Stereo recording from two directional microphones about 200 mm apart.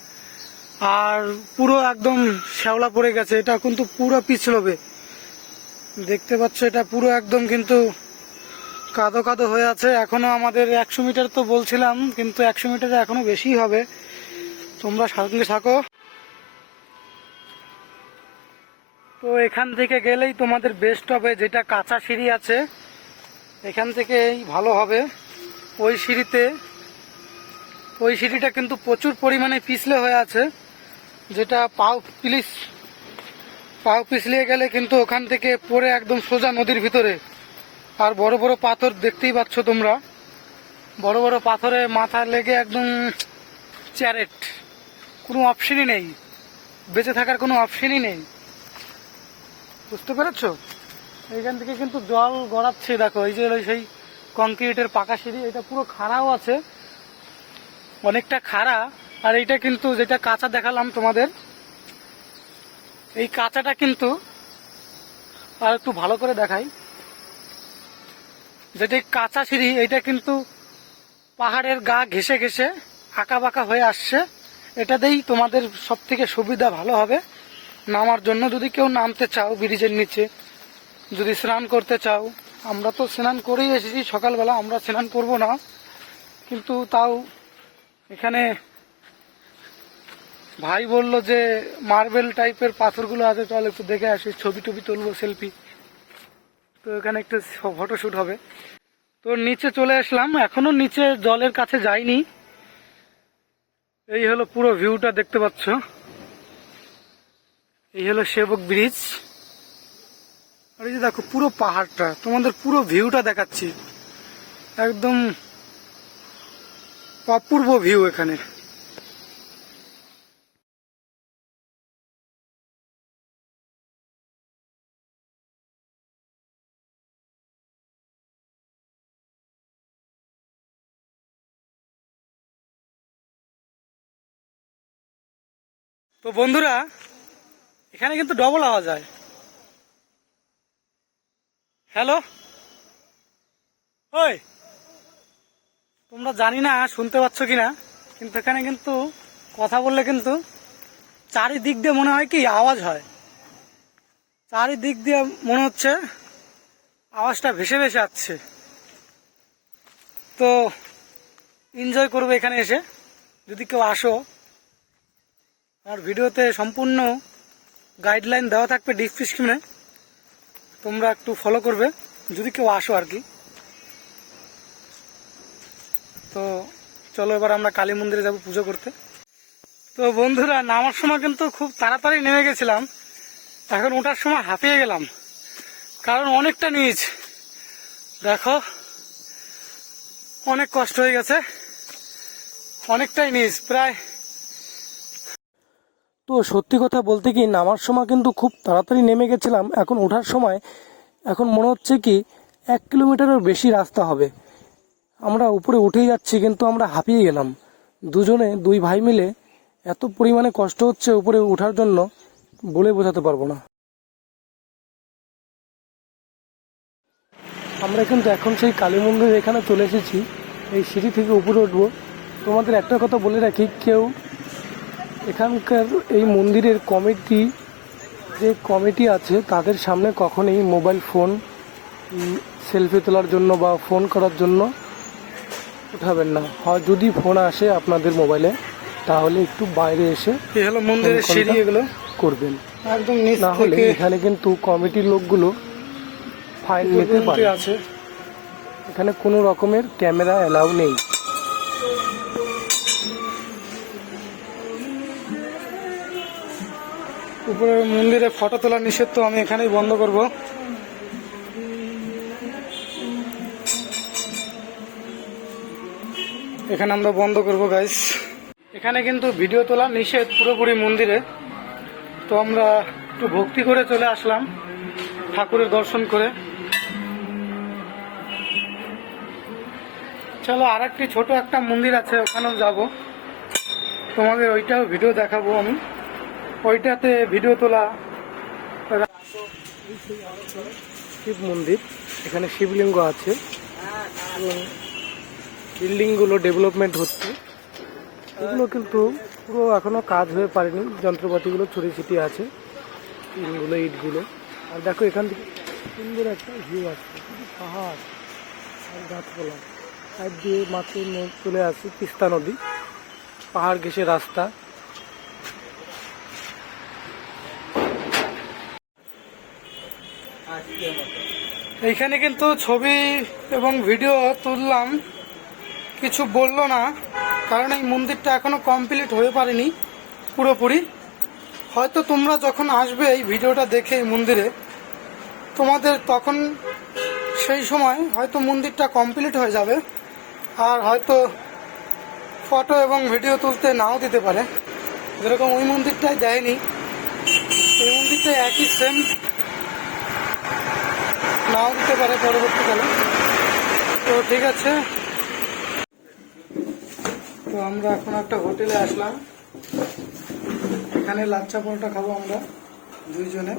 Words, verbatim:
আর পুরো একদম শ্যাওলা পড়ে গেছে। এটা কিন্তু পুরো পিছলবে, দেখতে পাচ্ছ এটা পুরো একদম কিন্তু কাদো কাদো হয়ে আছে। এখনো আমাদের একশো মিটার তো বলছিলাম, কিন্তু একশো মিটারে এখনো বেশি হবে। তোমরা সঙ্গে থাকো। তো এখান থেকে গেলেই তোমাদের বেস্ট হবে, যেটা কাঁচা সিঁড়ি আছে এখান থেকেই ভালো হবে। ওই সিঁড়িতে ওই সিঁড়িটা কিন্তু প্রচুর পরিমাণে পিছলে হয়ে আছে, যেটা পাও পিলিস পাও পিছলিয়ে গেলে কিন্তু ওখান থেকে পড়ে একদম সোজা নদীর ভিতরে। আর বড় বড় পাথর দেখতেই পাচ্ছ তোমরা, বড় বড় পাথরে মাথা লেগে একদম চ্যারেট, কোনো অপশনই নেই, বেঁচে থাকার কোনো অপশনই নেই। বুঝতে পেরেছ? এইখান থেকে কিন্তু জল গড়াচ্ছে, দেখো এই যে সেই কংক্রিটের পাকা সিঁড়ি, এটা পুরো খাড়াও আছে, অনেকটা খাড়া। আর এইটা কিন্তু যেটা কাঁচা দেখালাম তোমাদের, এই কাঁচাটা কিন্তু আর একটু ভালো করে দেখাই, যেটা কাঁচা সিঁড়ি এইটা কিন্তু পাহাড়ের গা ঘেঁষে ঘেঁষে আঁকা বাঁকা হয়ে আসছে। এটাতেই তোমাদের সব থেকে সুবিধা ভালো হবে নামার জন্য। যদি কেউ নামতে চাও ব্রিজের নিচে, যদি স্নান করতে চাও, আমরা তো স্নান করেই এসেছি সকালবেলা, আমরা স্নান করব না, কিন্তু তাও এখানে ভাই বলল যে মার্বেল টাইপের পাথরগুলো আছে, চল একটু দেখে আসি, ছবি টবি তুলবো, সেলফি। তো এখানে একটু ফটোশুট হবে। তো নিচে চলে আসলাম, এখনো নিচে জলের কাছে যাইনি। এই হলো পুরো ভিউটা দেখতে পাচ্ছ, এই হলো সেবক ব্রিজ। আর এই যে দেখো পুরো পাহাড়টা, তোমাদের পুরো ভিউটা দেখাচ্ছি, একদম অপূর্ব ভিউ এখানে। তো বন্ধুরা এখানে কিন্তু ডবল আওয়াজ হয়। হ্যালো, ওই তোমরা জানি না শুনতে পাচ্ছ কিনা, কিন্তু এখানে কিন্তু কথা বললে কিন্তু চারিদিক দিয়ে মনে হয় কি আওয়াজ হয়, চারিদিক দিয়ে মনে হচ্ছে আওয়াজটা ভেসে ভেসে আসছে। তো এনজয় করবে এখানে এসে, যদি কেউ আসো। আমার ভিডিওতে সম্পূর্ণ গাইডলাইন দেওয়া থাকবে ডিসক্রিপশনে, তোমরা একটু ফলো করবে যদি কেউ আসো আর কি। তো চলো এবার আমরা কালী মন্দিরে যাব পুজো করতে। তো বন্ধুরা নামার সময় কিন্তু খুব তাড়াতাড়ি নেমে গেছিলাম, এখন ওঠার সময় হাঁপিয়ে গেলাম, কারণ অনেকটা নিচ, দেখো অনেক কষ্ট হয়ে গেছে, অনেকটাই নিচ, প্রায় তো সত্যি কথা বলতে কি নামার সময় কিন্তু খুব তাড়াতাড়ি নেমে গেছিলাম, এখন ওঠার সময় এখন মনে হচ্ছে কি এক কিলোমিটারের বেশি রাস্তা হবে। আমরা উপরে উঠেই যাচ্ছি কিন্তু আমরা হাঁপিয়ে গেলাম দুজনে, দুই ভাই মিলে এত পরিমাণে কষ্ট হচ্ছে উপরে ওঠার জন্য বলে বোঝাতে পারবো না। আমরা কিন্তু এখন সেই কালী মন্দির এখানে চলে এসেছি, এই সিঁড়ি থেকে উপরে উঠবো। তোমাদের একটা কথা বলে রাখি, কেউ এখানকার এই মন্দিরের কমিটি যে কমিটি আছে তাদের সামনে কখনোই মোবাইল ফোন সেলফি তোলার জন্য বা ফোন করার জন্য উঠাবেন না। হয় যদি ফোন আসে আপনাদের মোবাইলে তাহলে একটু বাইরে এসে মন্দিরের সিঁড়ি এগুলো করবেন, একদম না হলে এখানে কিন্তু কমিটির লোকগুলো ফাইন নিতে পারে। আছে এখানে কোনো রকমের ক্যামেরা অ্যালাউ নেই। উপরে মন্দিরে ফটো তোলা নিষেধ, তো আমি এখানেই বন্ধ করব। এখানে আমরা বন্ধ করব গাইস। এখানে কিন্তু ভিডিও তোলা নিষেধ পুরোপুরি মন্দিরে। তো আমরা একটু ভক্তি করে চলে আসলাম ঠাকুরের দর্শন করে। চলো আর একটি ছোট একটা মন্দির আছে ওখানেও যাব, তোমাদের ওইটাও ভিডিও দেখাবো আমি, ওইটাতে ভিডিও তোলা। শিব মন্দির, এখানে শিবলিঙ্গ আছে এবং বিল্ডিংগুলো ডেভেলপমেন্ট হচ্ছে। এগুলো কিন্তু পুরো এখনও কাজ হয়ে পারেনি, যন্ত্রপাতিগুলো ছড়িয়ে ছিটিয়ে আছে, ইটগুলো ইটগুলো আর দেখো এখান থেকে সুন্দর একটা ভিউ আসছে, পাহাড় আর গাছপালা, সাইড দিয়ে মাঠে চলে আসছে তিস্তা নদী, পাহাড় ঘেঁষে রাস্তা। এইখানে কিন্তু ছবি এবং ভিডিও তুললাম, কিছু বললো না, কারণ এই মন্দিরটা এখনো কমপ্লিট হয়ে পারেনি পুরোপুরি। হয়তো তোমরা যখন আসবে এই ভিডিওটা দেখে এই মন্দিরে, তোমাদের তখন সেই সময় হয়তো মন্দিরটা কমপ্লিট হয়ে যাবে, আর হয়তো ফটো এবং ভিডিও তুলতে নাও দিতে পারে। যেরকম ওই মন্দিরটাই দেয়নি, এই মন্দিরটাই একই সেম নাও দিতে পারে পরবর্তীকালে। তো ঠিক আছে, তো আমরা এখন একটা হোটেলে আসলাম, এখানে লাচ্ছা পরোটা খাবো আমরা দুইজনে।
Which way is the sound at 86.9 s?
10° right (ahead or behind).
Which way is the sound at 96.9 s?
5° right (ahead or behind).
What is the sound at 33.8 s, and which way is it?
Speech, 10° right (ahead or behind).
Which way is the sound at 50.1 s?
5° right (ahead or behind).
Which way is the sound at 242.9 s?
30° right (ahead or behind).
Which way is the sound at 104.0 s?
10° right (ahead or behind).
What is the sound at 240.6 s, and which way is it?
Speech, 5° right (ahead or behind).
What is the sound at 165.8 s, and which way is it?
Speech, centre (ahead or behind).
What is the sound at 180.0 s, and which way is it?
Speech, 5° right (ahead or behind).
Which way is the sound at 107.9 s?
Centre (ahead or behind).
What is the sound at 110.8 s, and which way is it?
Speech, 5° left (ahead or behind).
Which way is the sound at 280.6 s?
5° right (ahead or behind).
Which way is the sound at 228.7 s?
20° left (ahead or behind).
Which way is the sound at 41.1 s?
Centre (ahead or behind).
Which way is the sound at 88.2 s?
5° right (ahead or behind).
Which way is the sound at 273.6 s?
5° right (ahead or behind).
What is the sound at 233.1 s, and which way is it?
Speech, 20° left (ahead or behind).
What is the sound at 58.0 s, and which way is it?
Speech, 5° left (ahead or behind).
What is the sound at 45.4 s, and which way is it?
Speech, centre (ahead or behind).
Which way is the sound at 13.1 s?
20° right (ahead or behind).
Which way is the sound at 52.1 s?
5° left (ahead or behind).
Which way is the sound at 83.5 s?
15° right (ahead or behind).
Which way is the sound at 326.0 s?
10° right (ahead or behind).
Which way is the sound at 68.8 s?
Centre (ahead or behind).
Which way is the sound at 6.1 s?
10° right (ahead or behind).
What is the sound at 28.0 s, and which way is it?
Speech, 5° right (ahead or behind).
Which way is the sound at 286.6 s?
10° right (ahead or behind).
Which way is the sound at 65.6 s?
Centre (ahead or behind).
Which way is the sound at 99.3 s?
10° right (ahead or behind).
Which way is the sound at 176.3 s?
5° left (ahead or behind).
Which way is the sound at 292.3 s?
5° left (ahead or behind).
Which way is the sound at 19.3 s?
5° right (ahead or behind).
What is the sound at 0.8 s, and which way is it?
Speech, 5° right (ahead or behind).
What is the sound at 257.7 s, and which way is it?
A man's voice, 15° right (ahead or behind).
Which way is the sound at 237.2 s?
20° left (ahead or behind).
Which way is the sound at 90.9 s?
5° right (ahead or behind).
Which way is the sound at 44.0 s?
Centre (ahead or behind).